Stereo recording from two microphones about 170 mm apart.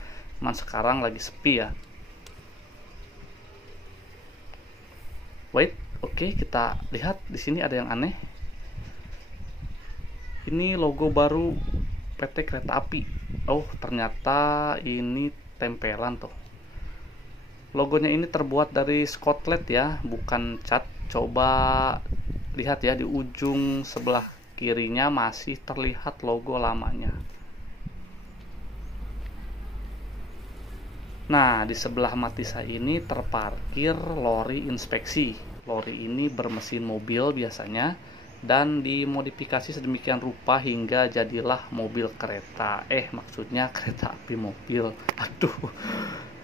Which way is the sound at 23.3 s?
15° left (ahead or behind).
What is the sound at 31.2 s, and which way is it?
Speech, 20° left (ahead or behind).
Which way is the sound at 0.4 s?
20° left (ahead or behind).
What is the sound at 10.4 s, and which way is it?
Speech, 20° left (ahead or behind).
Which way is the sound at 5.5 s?
20° left (ahead or behind).